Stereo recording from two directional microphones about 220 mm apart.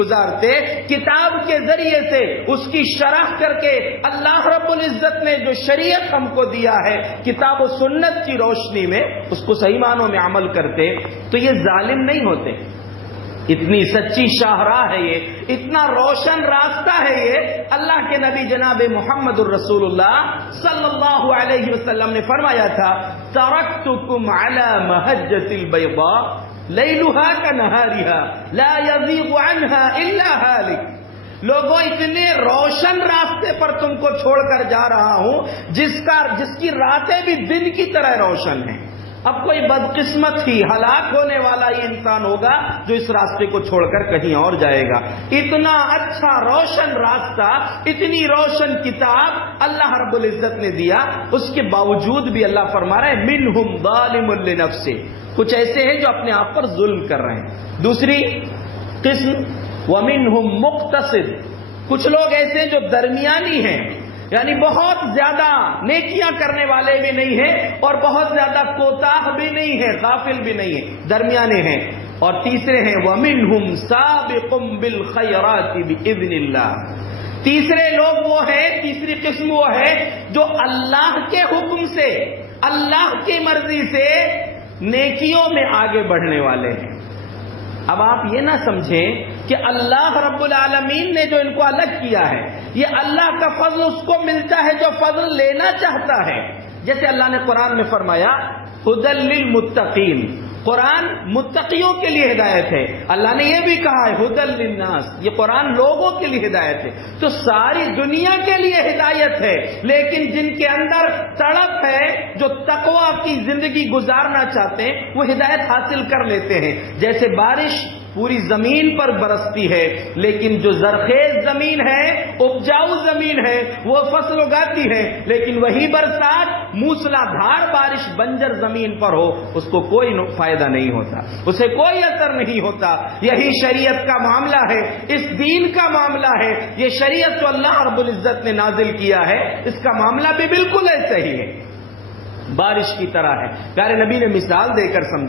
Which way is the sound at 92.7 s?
40° left (ahead or behind).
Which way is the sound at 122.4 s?
35° left (ahead or behind).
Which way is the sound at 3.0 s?
45° left (ahead or behind).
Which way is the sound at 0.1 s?
45° left (ahead or behind).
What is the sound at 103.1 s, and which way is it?
A man's voice, 40° left (ahead or behind).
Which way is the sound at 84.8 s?
40° left (ahead or behind).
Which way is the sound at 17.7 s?
45° left (ahead or behind).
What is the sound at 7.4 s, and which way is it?
A man's voice, 40° left (ahead or behind).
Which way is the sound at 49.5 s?
40° left (ahead or behind).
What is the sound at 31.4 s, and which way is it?
A man's voice, 40° left (ahead or behind).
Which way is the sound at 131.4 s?
35° left (ahead or behind).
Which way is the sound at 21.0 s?
40° left (ahead or behind).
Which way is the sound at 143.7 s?
35° left (ahead or behind).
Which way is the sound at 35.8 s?
45° left (ahead or behind).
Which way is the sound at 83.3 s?
35° left (ahead or behind).